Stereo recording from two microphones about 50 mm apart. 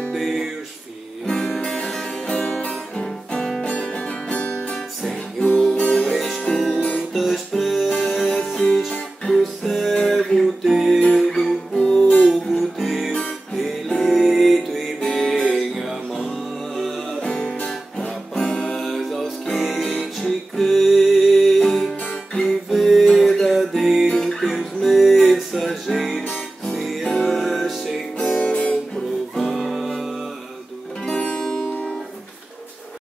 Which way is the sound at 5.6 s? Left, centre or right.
Centre.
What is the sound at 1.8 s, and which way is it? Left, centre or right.
Harpsichord, left.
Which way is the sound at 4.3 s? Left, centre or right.
Left.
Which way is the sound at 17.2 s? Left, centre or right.
Centre.